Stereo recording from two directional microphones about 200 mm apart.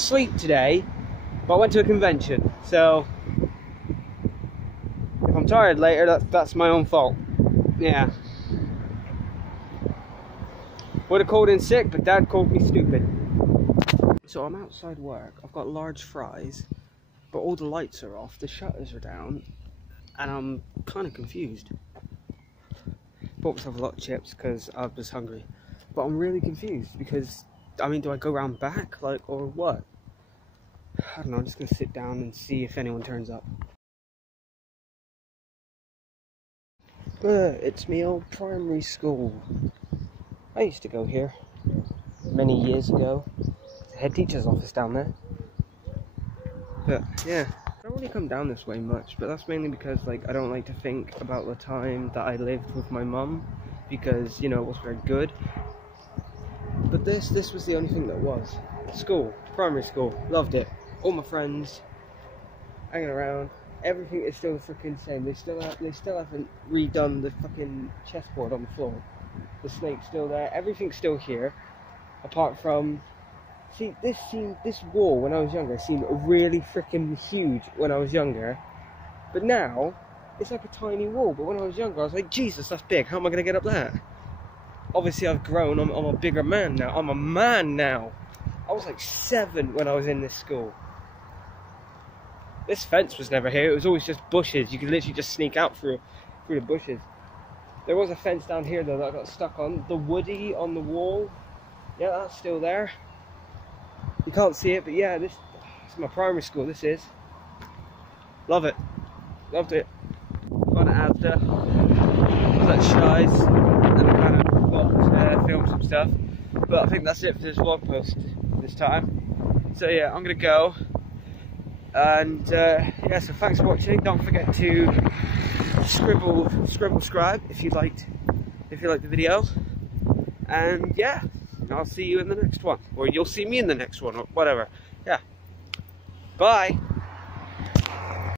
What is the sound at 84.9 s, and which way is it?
Speech, centre (ahead or behind).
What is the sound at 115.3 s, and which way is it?
Speech, 10° right (ahead or behind).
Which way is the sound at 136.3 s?
5° right (ahead or behind).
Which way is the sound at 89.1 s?
10° left (ahead or behind).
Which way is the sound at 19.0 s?
5° left (ahead or behind).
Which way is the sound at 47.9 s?
15° right (ahead or behind).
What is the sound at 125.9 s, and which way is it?
Speech, 10° right (ahead or behind).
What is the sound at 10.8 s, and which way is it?
Speech, centre (ahead or behind).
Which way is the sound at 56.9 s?
20° left (ahead or behind).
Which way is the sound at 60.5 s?
25° left (ahead or behind).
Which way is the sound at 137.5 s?
25° right (ahead or behind).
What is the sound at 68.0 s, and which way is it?
Speech, 10° left (ahead or behind).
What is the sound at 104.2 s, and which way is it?
Speech, 15° left (ahead or behind).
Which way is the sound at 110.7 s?
15° right (ahead or behind).